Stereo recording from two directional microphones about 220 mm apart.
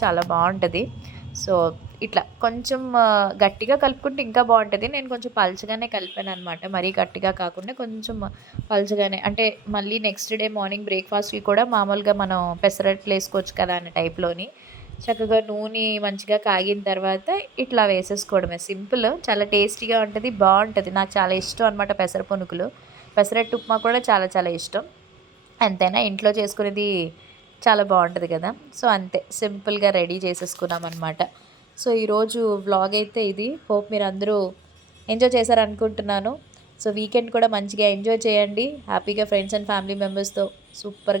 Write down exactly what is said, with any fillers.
చాలా బాగుంటుంది. సో ఇట్లా కొంచెం గట్టిగా కలుపుకుంటే ఇంకా బాగుంటుంది. నేను కొంచెం పల్చగానే కలిపాను అనమాట, మరీ గట్టిగా కాకుండా కొంచెం పల్చగానే. అంటే మళ్ళీ నెక్స్ట్ డే మార్నింగ్ బ్రేక్ఫాస్ట్కి కూడా మామూలుగా మనం పెసరట్లు వేసుకోవచ్చు కదా అనే టైప్లోని. చక్కగా నూనె మంచిగా కాగిన తర్వాత ఇట్లా వేసేసుకోవడమే, సింపుల్. చాలా టేస్టీగా ఉంటుంది, బాగుంటుంది. నాకు చాలా ఇష్టం అనమాట పెసర పునుకులు. పెసరట్టు ఉప్మా కూడా చాలా చాలా ఇష్టం. అంతేనా, ఇంట్లో చేసుకునేది చాలా బాగుంటుంది కదా. సో అంతే, సింపుల్గా రెడీ చేసేసుకున్నాం అనమాట. సో ఈరోజు వ్లాగ్ అయితే ఇది. హోప్ మీరు అందరూ ఎంజాయ్ చేశారనుకుంటున్నాను. సో వీకెండ్ కూడా మంచిగా ఎంజాయ్ చేయండి, హ్యాపీగా ఫ్రెండ్స్ అండ్ ఫ్యామిలీ మెంబర్స్తో సూపర్గా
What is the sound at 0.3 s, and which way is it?
A woman's voice, 10° right (ahead or behind).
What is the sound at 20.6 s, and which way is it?
A woman's voice, 15° right (ahead or behind).